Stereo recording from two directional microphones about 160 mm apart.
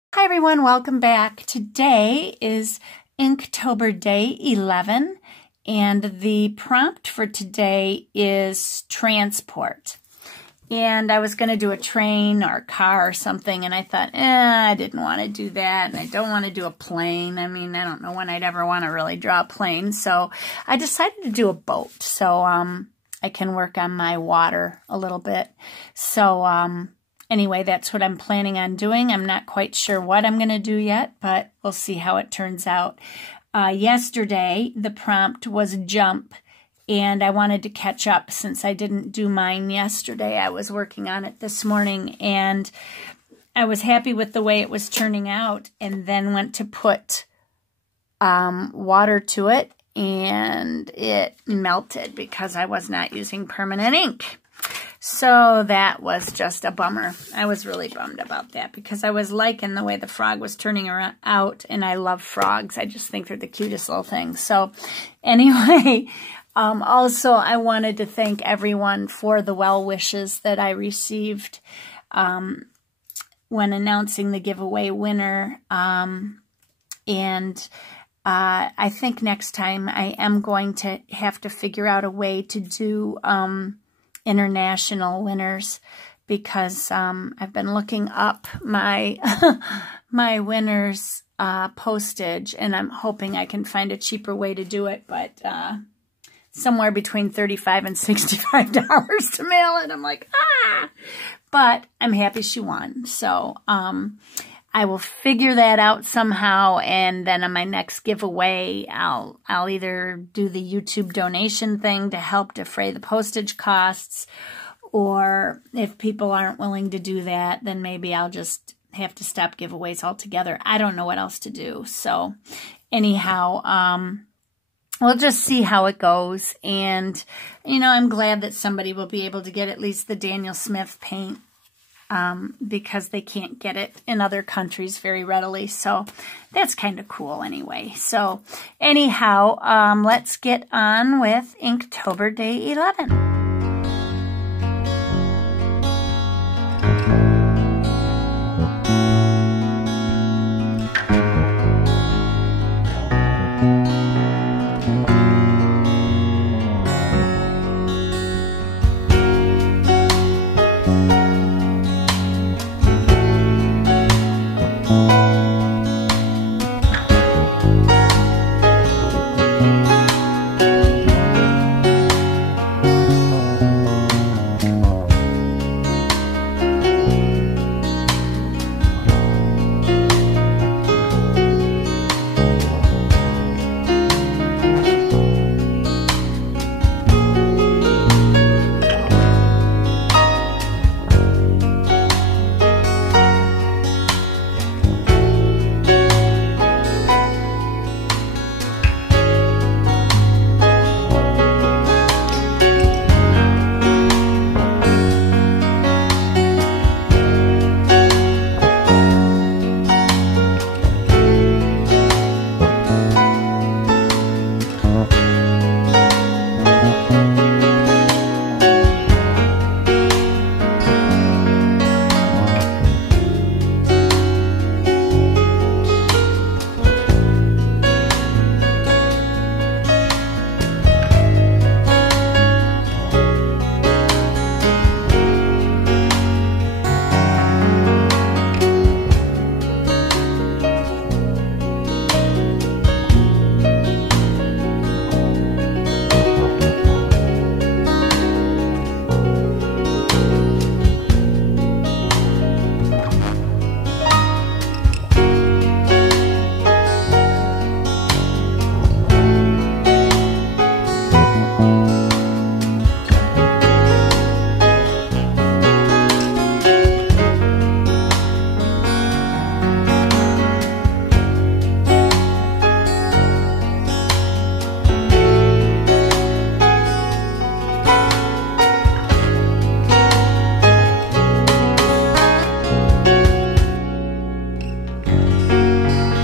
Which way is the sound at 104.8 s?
15° left (ahead or behind).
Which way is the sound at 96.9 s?
15° left (ahead or behind).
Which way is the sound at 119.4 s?
35° left (ahead or behind).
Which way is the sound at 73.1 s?
30° left (ahead or behind).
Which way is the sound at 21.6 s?
25° left (ahead or behind).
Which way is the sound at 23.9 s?
30° left (ahead or behind).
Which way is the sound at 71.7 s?
35° left (ahead or behind).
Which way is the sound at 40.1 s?
20° left (ahead or behind).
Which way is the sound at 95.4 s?
45° left (ahead or behind).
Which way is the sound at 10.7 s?
15° left (ahead or behind).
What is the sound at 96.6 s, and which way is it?
Speech, 30° left (ahead or behind).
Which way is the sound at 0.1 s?
20° left (ahead or behind).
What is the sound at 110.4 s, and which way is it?
Speech, 30° left (ahead or behind).